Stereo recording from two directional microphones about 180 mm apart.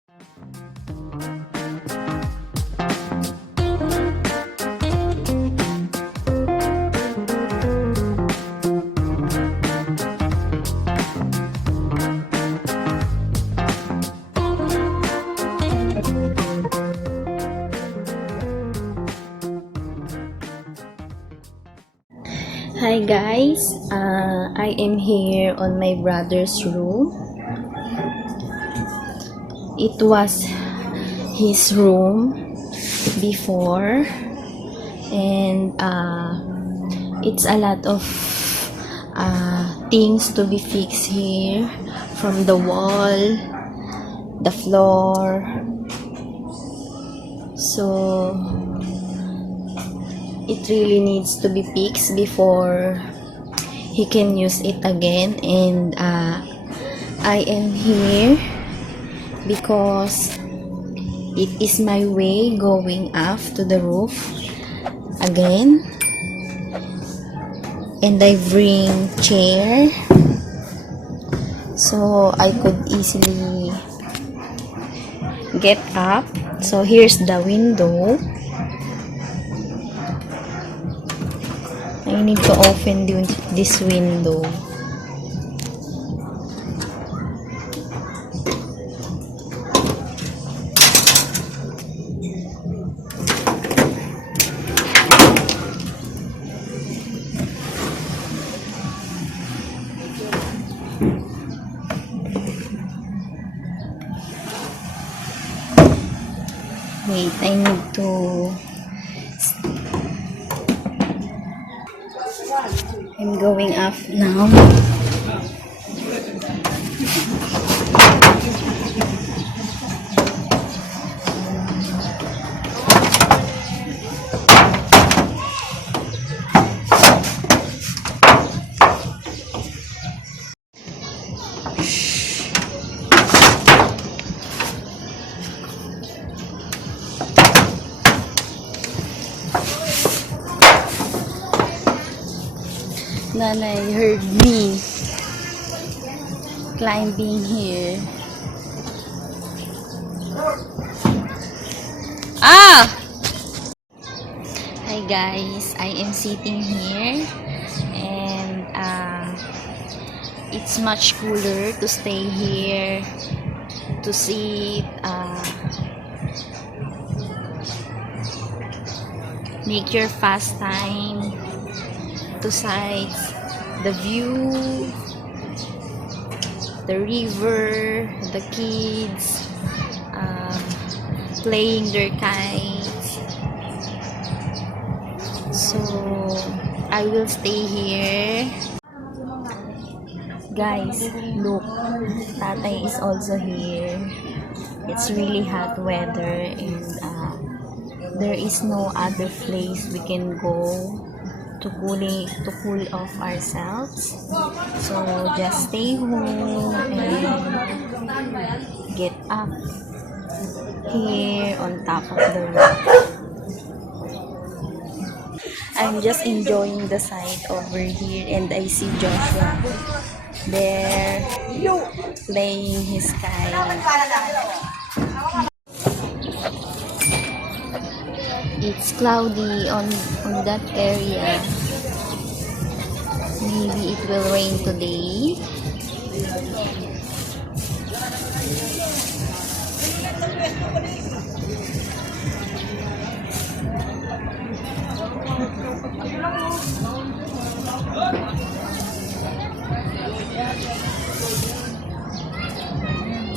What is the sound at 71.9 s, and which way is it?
Speech, 15° right (ahead or behind).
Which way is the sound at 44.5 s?
5° right (ahead or behind).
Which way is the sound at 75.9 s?
Centre (ahead or behind).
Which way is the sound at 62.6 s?
20° left (ahead or behind).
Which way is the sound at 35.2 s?
5° right (ahead or behind).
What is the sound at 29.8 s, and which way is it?
Music, centre (ahead or behind).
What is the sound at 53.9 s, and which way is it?
Speech, 5° left (ahead or behind).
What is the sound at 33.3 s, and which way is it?
Music, centre (ahead or behind).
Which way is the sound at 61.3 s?
Centre (ahead or behind).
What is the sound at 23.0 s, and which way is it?
Music, centre (ahead or behind).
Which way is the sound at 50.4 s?
5° left (ahead or behind).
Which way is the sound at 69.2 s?
25° right (ahead or behind).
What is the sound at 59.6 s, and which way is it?
Speech, 15° left (ahead or behind).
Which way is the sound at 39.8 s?
Centre (ahead or behind).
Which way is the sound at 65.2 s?
20° right (ahead or behind).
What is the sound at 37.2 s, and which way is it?
Music, centre (ahead or behind).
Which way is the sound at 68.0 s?
45° right (ahead or behind).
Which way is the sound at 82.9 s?
Centre (ahead or behind).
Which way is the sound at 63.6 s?
5° left (ahead or behind).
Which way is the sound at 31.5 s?
5° left (ahead or behind).